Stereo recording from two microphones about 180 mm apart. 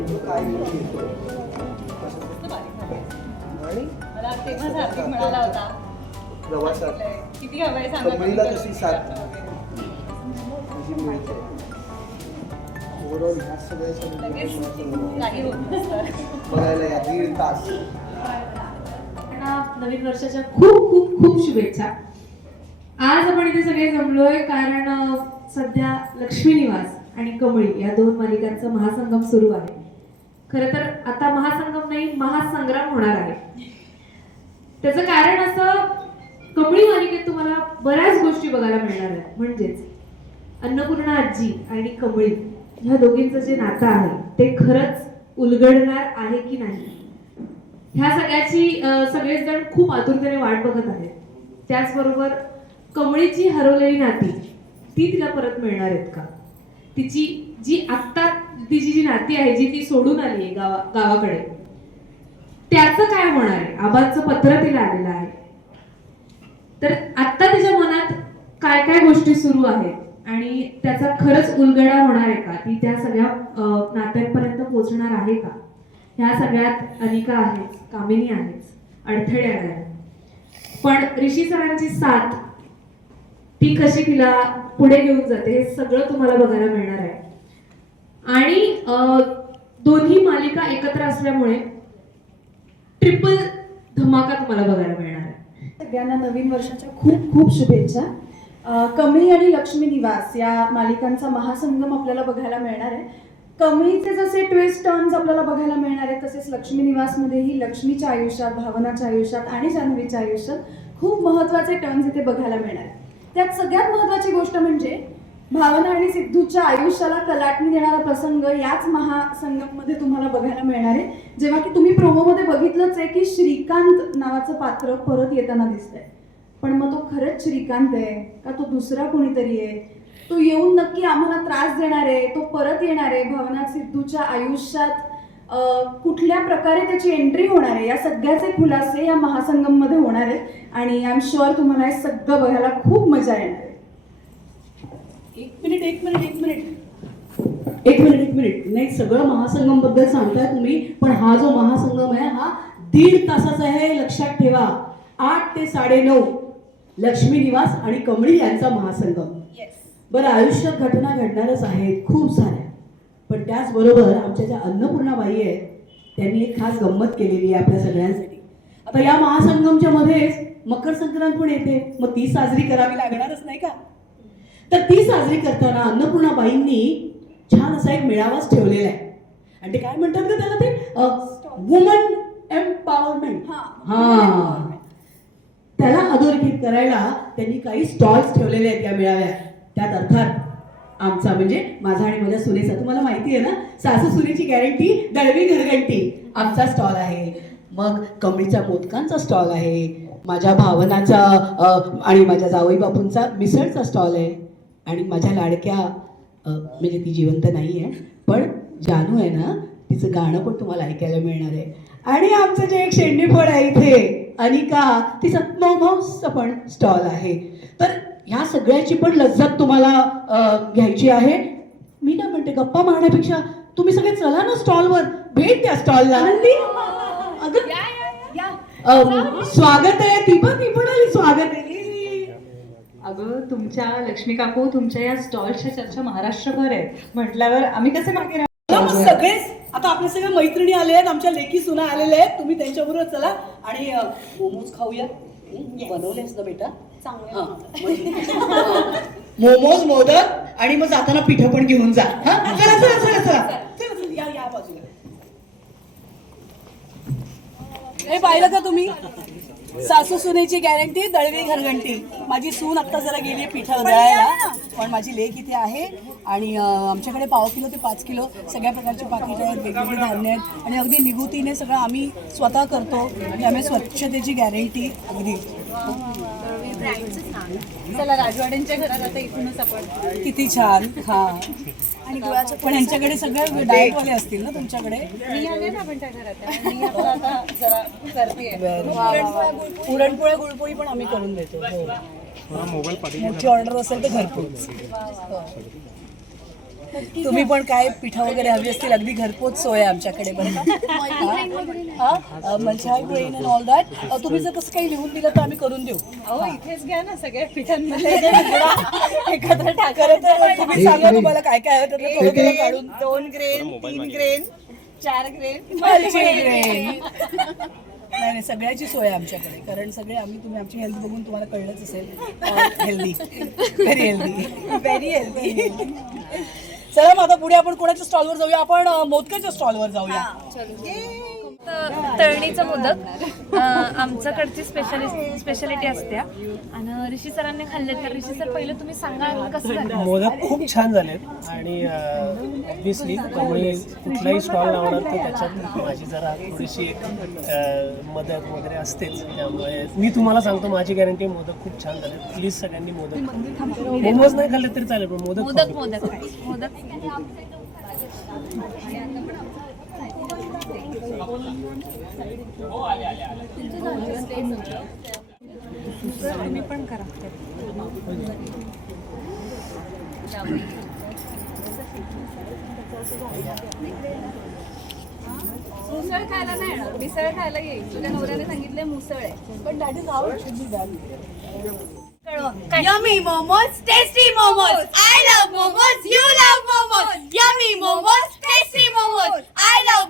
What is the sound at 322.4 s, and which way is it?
Speech, 90° right.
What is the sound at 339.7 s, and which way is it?
A woman's voice, 15° right (ahead or behind).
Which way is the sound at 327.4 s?
35° right (ahead or behind).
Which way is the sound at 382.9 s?
10° right (ahead or behind).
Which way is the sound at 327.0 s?
15° right (ahead or behind).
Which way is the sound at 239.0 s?
Centre (ahead or behind).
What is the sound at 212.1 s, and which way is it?
Speech, 25° left (ahead or behind).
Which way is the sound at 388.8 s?
10° right (ahead or behind).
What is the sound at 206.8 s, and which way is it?
Speech, 25° left (ahead or behind).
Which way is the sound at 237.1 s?
30° left (ahead or behind).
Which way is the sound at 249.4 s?
55° right (ahead or behind).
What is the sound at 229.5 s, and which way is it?
Music, 25° left (ahead or behind).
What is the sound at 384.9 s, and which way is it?
A child's voice, 55° right (ahead or behind).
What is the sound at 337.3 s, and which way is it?
A woman's voice, 5° right (ahead or behind).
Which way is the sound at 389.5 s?
10° right (ahead or behind).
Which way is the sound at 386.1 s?
30° right (ahead or behind).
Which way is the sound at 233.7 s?
25° left (ahead or behind).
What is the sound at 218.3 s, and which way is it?
Speech, 25° left (ahead or behind).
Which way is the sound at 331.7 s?
10° right (ahead or behind).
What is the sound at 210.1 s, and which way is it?
Speech, 25° left (ahead or behind).